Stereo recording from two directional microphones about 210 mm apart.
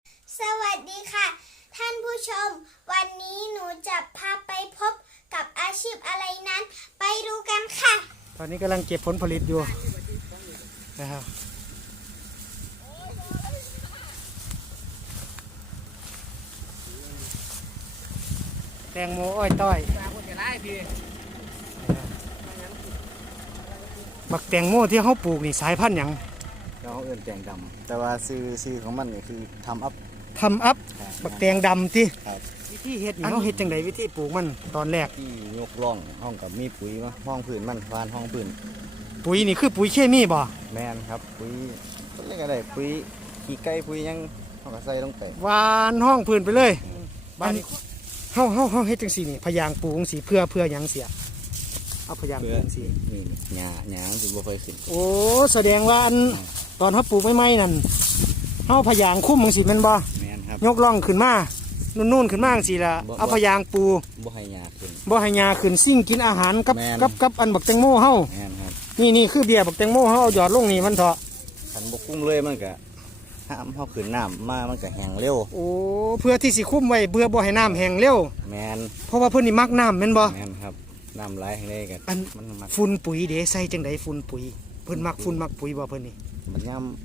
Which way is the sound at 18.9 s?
5° right (ahead or behind).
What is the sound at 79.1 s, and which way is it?
Speech, centre (ahead or behind).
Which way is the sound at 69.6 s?
5° left (ahead or behind).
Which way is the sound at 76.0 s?
Centre (ahead or behind).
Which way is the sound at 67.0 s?
20° left (ahead or behind).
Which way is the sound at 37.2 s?
15° right (ahead or behind).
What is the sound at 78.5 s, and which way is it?
Speech, 10° right (ahead or behind).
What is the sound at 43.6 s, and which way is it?
Speech, 5° left (ahead or behind).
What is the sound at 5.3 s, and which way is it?
A child's voice, 5° left (ahead or behind).